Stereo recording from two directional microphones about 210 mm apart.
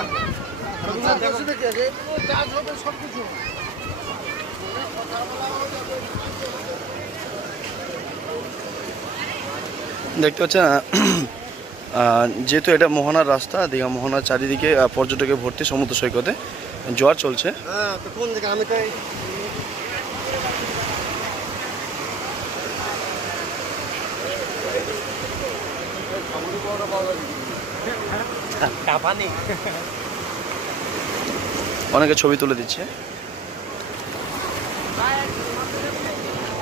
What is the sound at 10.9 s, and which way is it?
Speech, 15° left (ahead or behind).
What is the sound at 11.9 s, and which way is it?
Speech, 5° left (ahead or behind).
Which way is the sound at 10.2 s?
5° left (ahead or behind).